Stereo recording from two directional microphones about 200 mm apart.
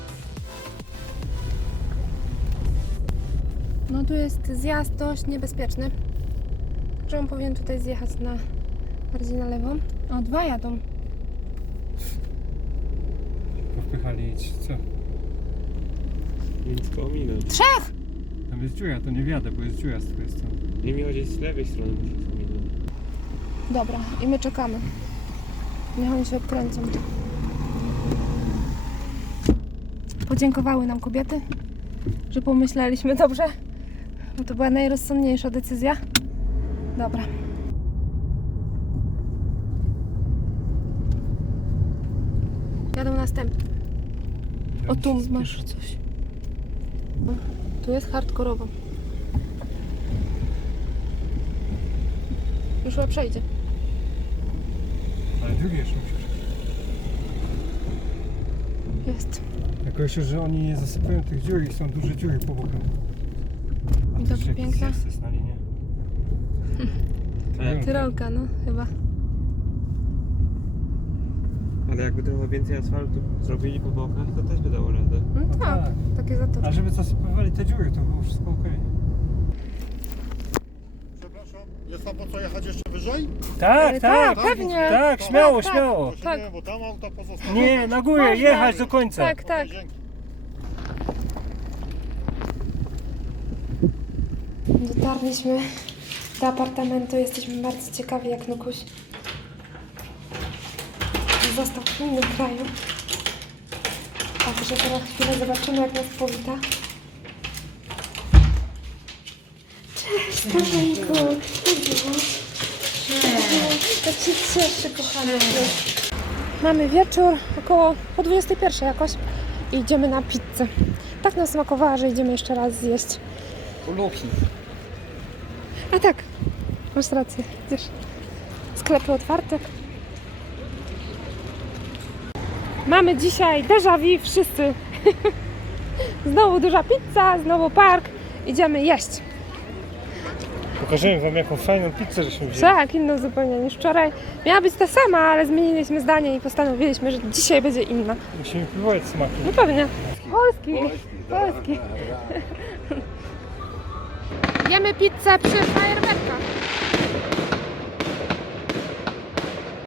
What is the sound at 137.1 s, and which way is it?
A woman's voice, 10° left (ahead or behind).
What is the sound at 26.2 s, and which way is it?
Speech, 20° left (ahead or behind).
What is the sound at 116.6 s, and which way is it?
Speech, 10° right (ahead or behind).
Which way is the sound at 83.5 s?
45° right (ahead or behind).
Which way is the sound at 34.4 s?
15° left (ahead or behind).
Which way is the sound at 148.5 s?
30° right (ahead or behind).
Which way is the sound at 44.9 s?
30° right (ahead or behind).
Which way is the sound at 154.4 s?
5° right (ahead or behind).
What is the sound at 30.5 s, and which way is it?
Speech, 15° left (ahead or behind).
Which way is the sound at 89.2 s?
Centre (ahead or behind).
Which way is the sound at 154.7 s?
20° right (ahead or behind).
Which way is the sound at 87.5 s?
60° right (ahead or behind).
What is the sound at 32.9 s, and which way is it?
Speech, 5° right (ahead or behind).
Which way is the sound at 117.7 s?
25° right (ahead or behind).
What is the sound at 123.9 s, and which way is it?
Speech, 55° right (ahead or behind).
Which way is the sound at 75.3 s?
20° right (ahead or behind).